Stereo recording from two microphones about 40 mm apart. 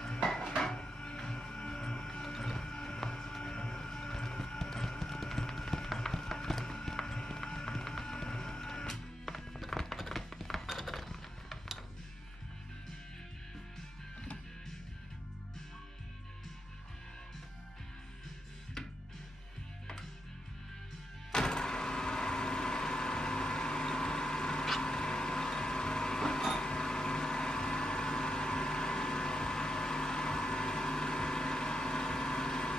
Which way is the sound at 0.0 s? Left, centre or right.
Centre.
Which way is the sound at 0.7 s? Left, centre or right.
Left.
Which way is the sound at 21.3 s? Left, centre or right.
Centre.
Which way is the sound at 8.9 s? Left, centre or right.
Centre.